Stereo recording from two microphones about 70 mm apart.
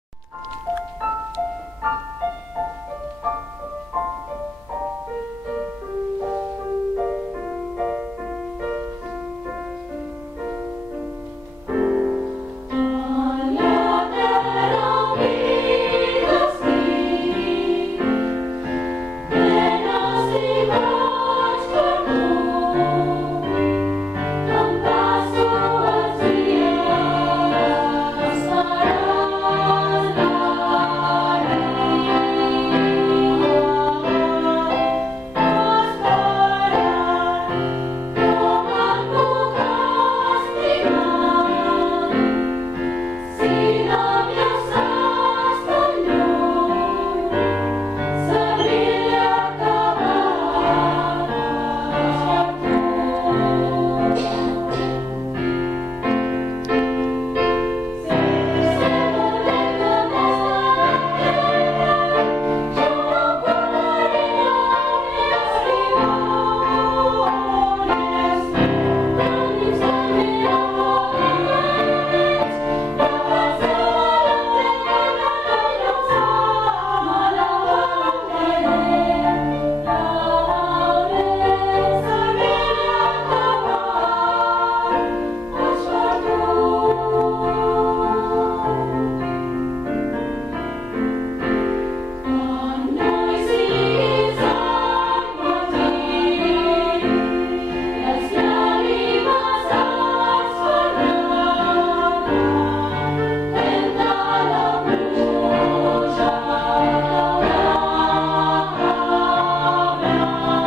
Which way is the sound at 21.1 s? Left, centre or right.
Right.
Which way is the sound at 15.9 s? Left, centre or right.
Right.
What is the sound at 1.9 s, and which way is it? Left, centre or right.
Music, right.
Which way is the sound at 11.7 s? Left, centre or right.
Centre.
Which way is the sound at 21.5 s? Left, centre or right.
Right.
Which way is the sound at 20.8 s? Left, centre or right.
Centre.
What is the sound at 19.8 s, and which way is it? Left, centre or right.
Music, right.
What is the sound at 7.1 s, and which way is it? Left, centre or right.
Music, centre.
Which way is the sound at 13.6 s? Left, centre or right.
Centre.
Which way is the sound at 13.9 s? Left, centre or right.
Centre.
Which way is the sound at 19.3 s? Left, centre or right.
Right.